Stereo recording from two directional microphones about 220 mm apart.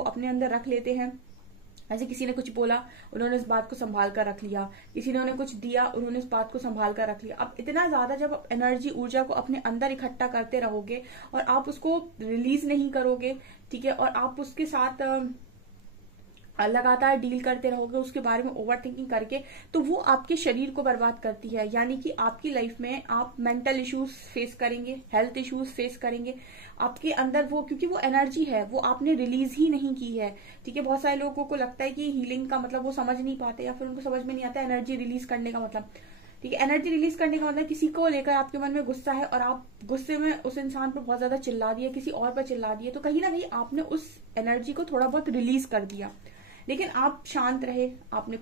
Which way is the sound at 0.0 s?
45° right (ahead or behind).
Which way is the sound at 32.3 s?
45° right (ahead or behind).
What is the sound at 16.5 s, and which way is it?
A woman's voice, 50° right (ahead or behind).